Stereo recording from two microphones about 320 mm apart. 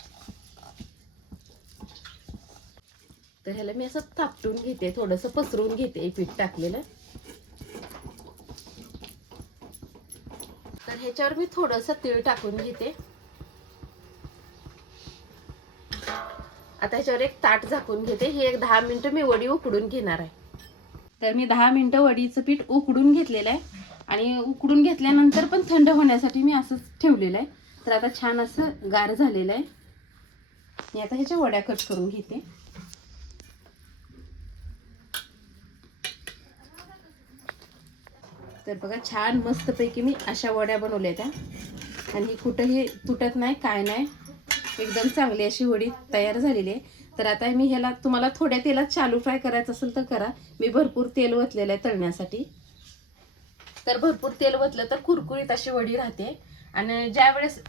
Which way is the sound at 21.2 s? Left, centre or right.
Centre.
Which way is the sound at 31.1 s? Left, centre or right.
Centre.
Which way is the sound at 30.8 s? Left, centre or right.
Left.